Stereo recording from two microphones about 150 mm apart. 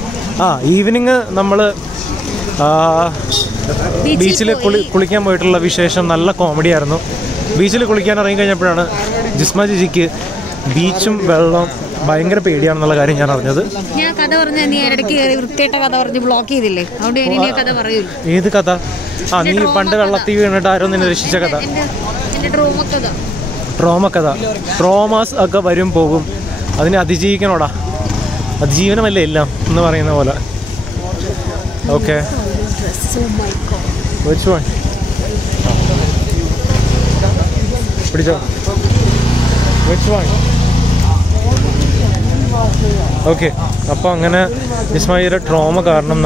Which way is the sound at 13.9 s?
70° left (ahead or behind).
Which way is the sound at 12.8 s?
Centre (ahead or behind).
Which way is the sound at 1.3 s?
5° right (ahead or behind).